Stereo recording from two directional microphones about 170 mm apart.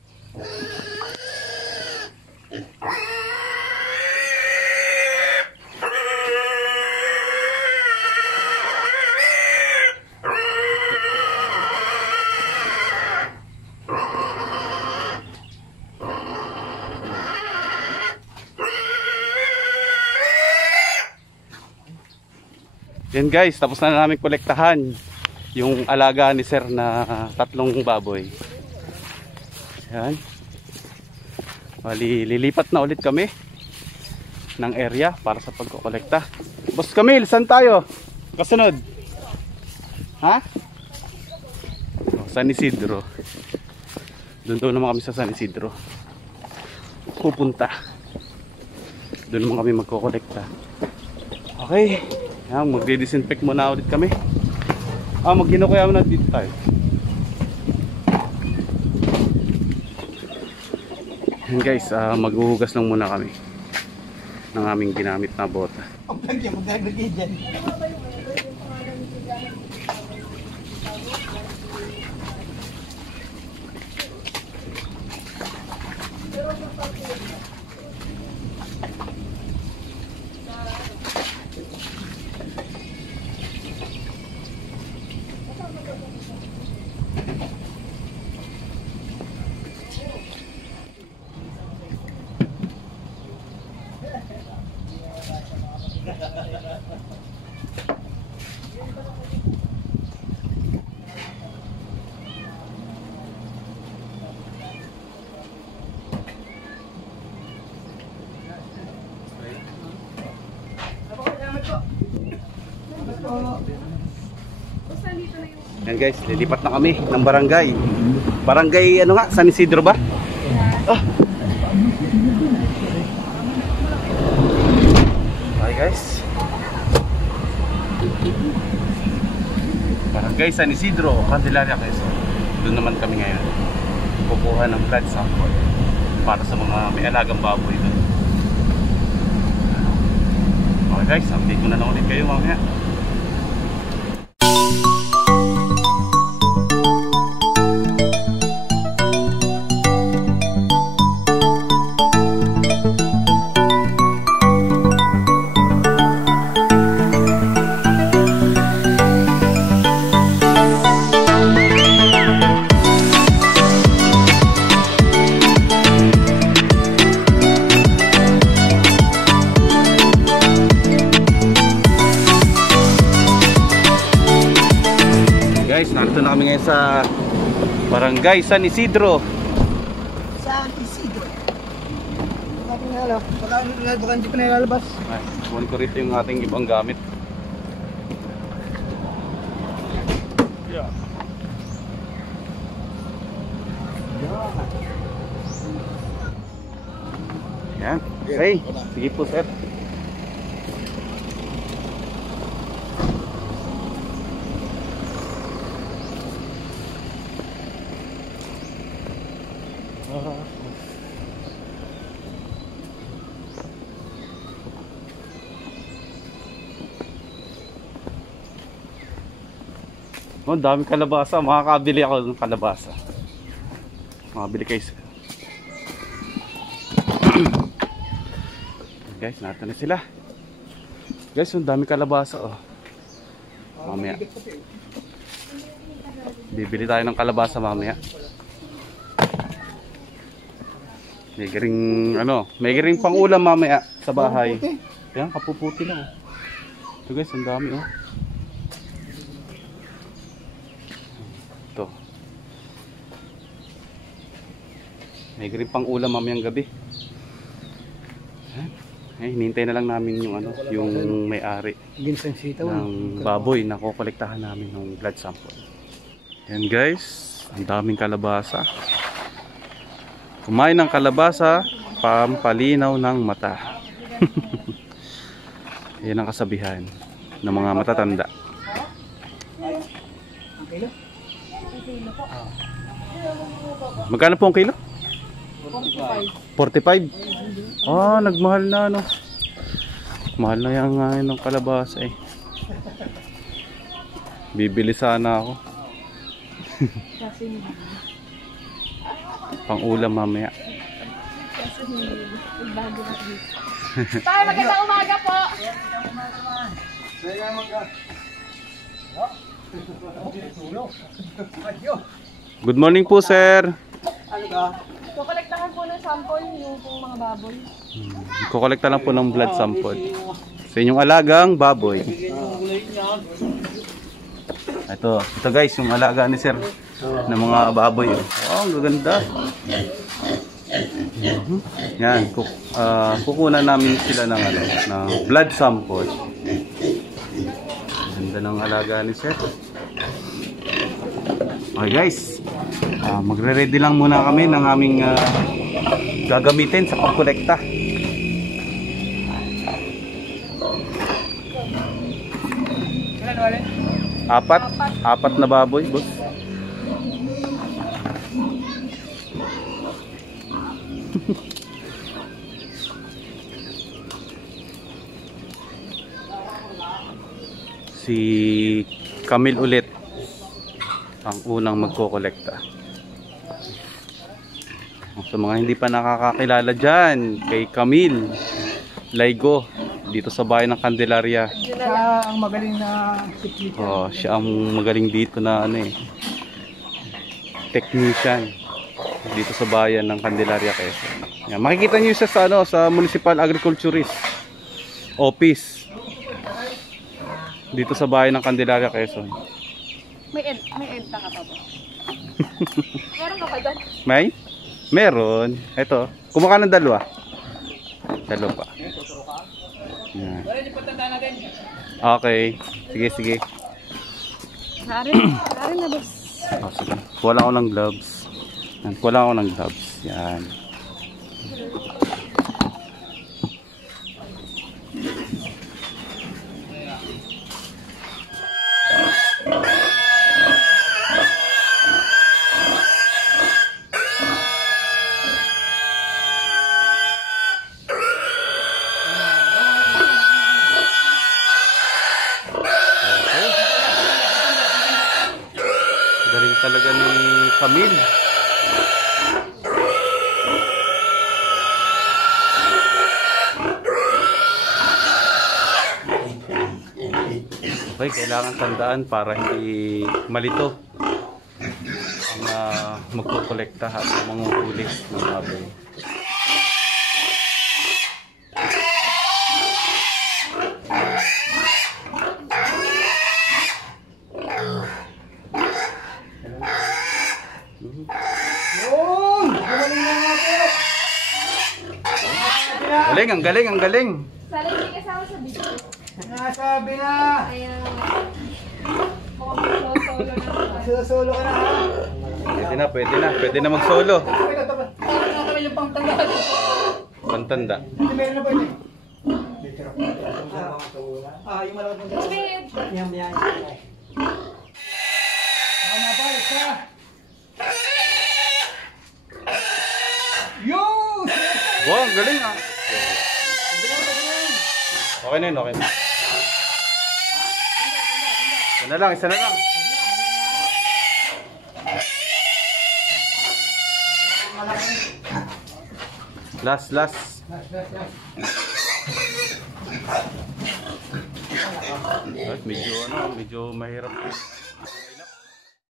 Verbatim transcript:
Yan guys, tapos na namin kolektahan yung alaga ni sir na tatlong baboy. Yan. Bali, lilipat na ulit kami ng area para sa pagkokolekta. Boss Camille, saan tayo? Kasunod? Ha? Oh, San Isidro. Doon doon naman kami sa San Isidro pupunta. Doon naman kami magkokolekta. Okay. Yan, magdi-disinfect muna ulit kami. Ah, mag-ginukuya muna dito tayo. Yan guys, uh, maghuhugas lang muna kami ng aming ginamit na bota. Yan guys, lilipat na kami ng barangay. Barangay ano nga, San Isidro ba? Oh. Okay guys, Barangay San Isidro, Candelaria, Quezon. Doon naman kami ngayon kukuha ng blood sample para sa mga may alagang baboy doon. Okay guys, update ko na lang ulit kayo mamaya. Narito na kami ngayon sa Barangay San Isidro. San Isidro. Baka baka baka hindi pa nalalabas. Ay, kunin ko rito yung ating ibang gamit. Yeah. Yan. Okay. Sige po sir. Oh, dami kalabasa. Makakabili ako ng kalabasa. Makabili kayo. Guys, natin na sila. Guys, ang dami kalabasa. Oh. Mamaya. Bibili tayo ng kalabasa mamaya. May garing, ano, may garing pang ulam mamaya sa bahay. Yan, kapuputi lang. Oh. Ito guys, ang dami. Oh. Ito. May garing pang ulam mamayang gabi. Eh, hinintay na lang namin yung ano, yung may-ari ng baboy na kukolektahan namin ng blood sample. Yan guys, ang daming kalabasa. Kumain ng kalabasa, pampalinaw ng mata. Yan ang kasabihan ng mga matatanda. Magkano po ang kilo? forty-five. Ah, nagmahal na no. Mahal na yung uh, ng kalabasa eh. Bibili sana ako. Pang ulam mamaya. Tayo, magandang umaga po. Good morning po, sir. Ano ka? Kukolektahan po ng sample yung mga baboy. Hmm. Kukolekta lang po ng blood sample sa inyong alagang baboy. Ito, ito guys, yung alaga ni sir ng mga baboy. Oh, ang gaganda. Yan, kuk uh, kukunan namin sila ng ano, ng blood sample. Ganda ng alaga ni sir. Okay guys, uh, magre-ready lang muna kami ng aming uh, gagamitin sa pagkolekta. Apat, apat na baboy, boss. Si Camille ulit ang unang magkokolekta. Sa mga hindi pa nakakakilala dyan, kay Camille Laigo, dito sa bayan ng Candelaria. Siya ang magaling na technician. Oh, siya ang magaling dito na ano eh, technician dito sa bayan ng Candelaria, Quezon. Yan, makikita niyo siya sa ano, sa Municipal Agriculturist Office dito sa bayan ng Candelaria, Quezon. May ed, may edta ka pa ba? Meron ka pa dyan? May? Meron. Ito. Kumaka ng dalawa. Dalawa pa. Yan. Okay. Sige, sige. Narin. Narin na boss. Oh, sige. Kuha lang ako ng gloves. Yan. Kuha lang ako ng gloves. Yan. Galing talaga ni Camille. Okay, kailangan tandaan para hindi malito ang uh, magkukolekta at manguhuli ng baboy. Galing, ang galing, ang galing. Sali, hindi kasama sa video. Nasabi na. Ayan. Solo ka na ha? Pwede na, pwede na. Pwede na mag-solo. Ano kami yung pangtanda? Pantanda. Hindi, meron na pwede. Ah, yung malawag mo dyan. Yan, yan. Tama pa, isa. Yo! Wow, ang galing ah. Okay na yun, okay na. Isa na lang, isa na lang. Last, last. At medyo ano, medyo mahirap.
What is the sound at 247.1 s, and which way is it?
Speech, 15° left (ahead or behind).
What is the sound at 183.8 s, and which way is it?
Speech, 55° right (ahead or behind).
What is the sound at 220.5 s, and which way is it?
Speech, 5° right (ahead or behind).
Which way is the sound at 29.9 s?
10° right (ahead or behind).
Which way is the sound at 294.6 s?
10° left (ahead or behind).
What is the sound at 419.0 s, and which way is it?
Speech, 10° left (ahead or behind).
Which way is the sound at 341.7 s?
15° left (ahead or behind).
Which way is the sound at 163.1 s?
5° right (ahead or behind).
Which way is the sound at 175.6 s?
15° left (ahead or behind).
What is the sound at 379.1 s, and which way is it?
Speech, 5° left (ahead or behind).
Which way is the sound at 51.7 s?
5° left (ahead or behind).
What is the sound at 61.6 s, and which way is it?
Speech, centre (ahead or behind).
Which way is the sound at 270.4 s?
Centre (ahead or behind).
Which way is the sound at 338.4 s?
20° left (ahead or behind).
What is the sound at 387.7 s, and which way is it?
Speech, 5° left (ahead or behind).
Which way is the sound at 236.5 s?
5° right (ahead or behind).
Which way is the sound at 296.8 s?
15° left (ahead or behind).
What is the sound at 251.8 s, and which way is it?
Speech, centre (ahead or behind).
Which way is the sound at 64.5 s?
5° right (ahead or behind).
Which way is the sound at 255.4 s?
Centre (ahead or behind).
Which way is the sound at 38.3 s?
50° left (ahead or behind).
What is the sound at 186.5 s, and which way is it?
Speech, 5° left (ahead or behind).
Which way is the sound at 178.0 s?
5° right (ahead or behind).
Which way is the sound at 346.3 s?
15° left (ahead or behind).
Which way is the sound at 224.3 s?
10° right (ahead or behind).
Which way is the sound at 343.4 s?
15° left (ahead or behind).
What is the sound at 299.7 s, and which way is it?
Speech, 5° left (ahead or behind).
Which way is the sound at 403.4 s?
5° right (ahead or behind).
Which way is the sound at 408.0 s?
5° left (ahead or behind).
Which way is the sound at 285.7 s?
35° left (ahead or behind).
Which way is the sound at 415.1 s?
40° left (ahead or behind).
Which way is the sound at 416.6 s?
20° left (ahead or behind).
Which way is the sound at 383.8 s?
10° left (ahead or behind).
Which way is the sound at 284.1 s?
5° left (ahead or behind).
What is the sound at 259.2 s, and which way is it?
Speech, 5° right (ahead or behind).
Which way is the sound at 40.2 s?
30° left (ahead or behind).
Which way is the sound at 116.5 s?
10° right (ahead or behind).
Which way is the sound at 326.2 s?
15° left (ahead or behind).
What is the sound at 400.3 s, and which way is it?
Speech, centre (ahead or behind).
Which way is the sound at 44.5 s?
5° right (ahead or behind).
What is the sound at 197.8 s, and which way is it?
Speech, 10° right (ahead or behind).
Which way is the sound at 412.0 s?
5° left (ahead or behind).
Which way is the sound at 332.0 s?
15° left (ahead or behind).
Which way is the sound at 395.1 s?
Centre (ahead or behind).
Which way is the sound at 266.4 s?
Centre (ahead or behind).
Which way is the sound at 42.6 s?
5° right (ahead or behind).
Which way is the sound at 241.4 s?
5° right (ahead or behind).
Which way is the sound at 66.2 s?
30° left (ahead or behind).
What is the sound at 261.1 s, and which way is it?
Speech, 5° right (ahead or behind).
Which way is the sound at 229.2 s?
10° left (ahead or behind).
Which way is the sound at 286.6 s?
20° left (ahead or behind).